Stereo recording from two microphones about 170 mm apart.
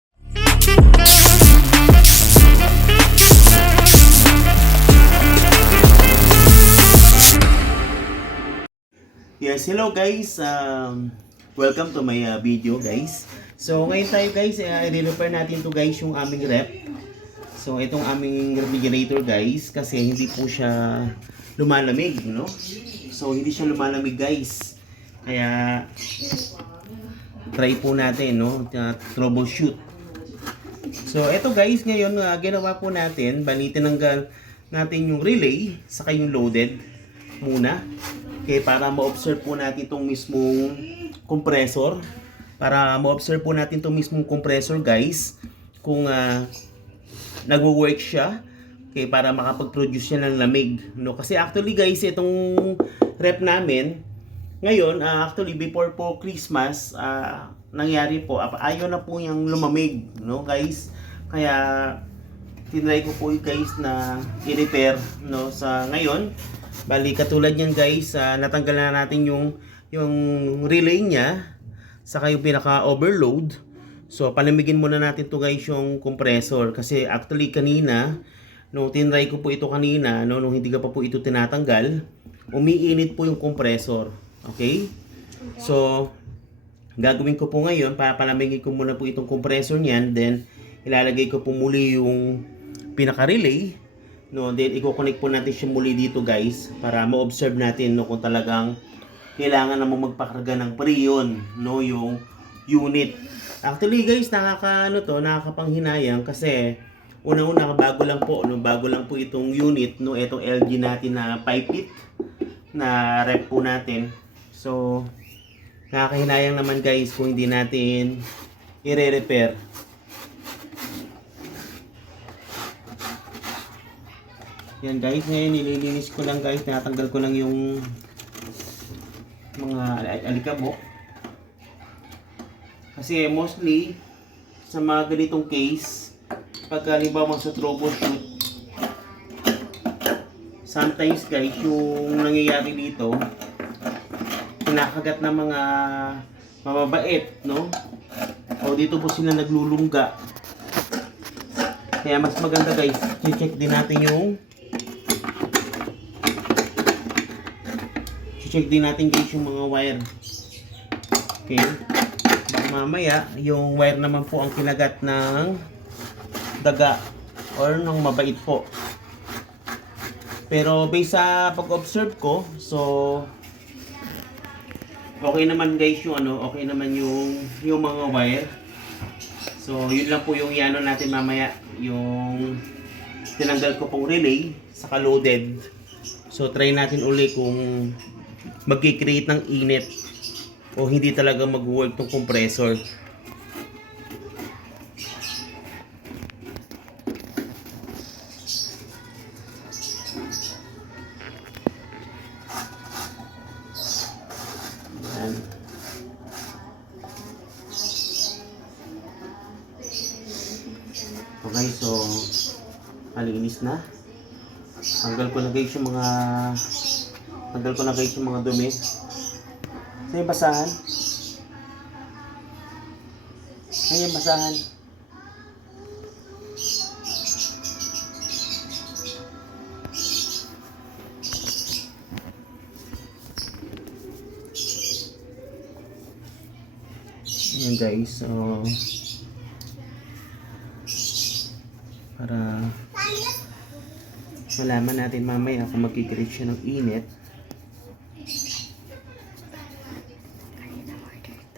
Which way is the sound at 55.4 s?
10° left (ahead or behind).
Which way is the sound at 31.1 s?
55° left (ahead or behind).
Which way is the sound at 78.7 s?
70° left (ahead or behind).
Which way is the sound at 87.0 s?
65° left (ahead or behind).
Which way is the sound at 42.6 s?
90° left.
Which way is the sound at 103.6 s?
60° left (ahead or behind).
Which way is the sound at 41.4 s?
30° left (ahead or behind).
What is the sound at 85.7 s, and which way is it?
Speech, 70° left (ahead or behind).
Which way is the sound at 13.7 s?
60° left (ahead or behind).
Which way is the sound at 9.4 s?
10° left (ahead or behind).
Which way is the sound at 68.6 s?
90° left.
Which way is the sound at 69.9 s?
70° left (ahead or behind).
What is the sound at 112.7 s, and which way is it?
Speech, 15° left (ahead or behind).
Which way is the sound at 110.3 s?
15° left (ahead or behind).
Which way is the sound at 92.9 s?
90° left.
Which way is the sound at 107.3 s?
60° left (ahead or behind).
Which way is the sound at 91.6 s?
60° left (ahead or behind).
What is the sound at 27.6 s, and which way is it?
Speech, 80° left.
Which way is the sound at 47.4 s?
65° left (ahead or behind).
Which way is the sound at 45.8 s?
70° left (ahead or behind).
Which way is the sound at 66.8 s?
50° left (ahead or behind).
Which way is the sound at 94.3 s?
40° left (ahead or behind).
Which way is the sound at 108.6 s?
55° left (ahead or behind).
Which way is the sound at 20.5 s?
90° left.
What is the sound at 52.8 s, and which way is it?
Speech, 60° left (ahead or behind).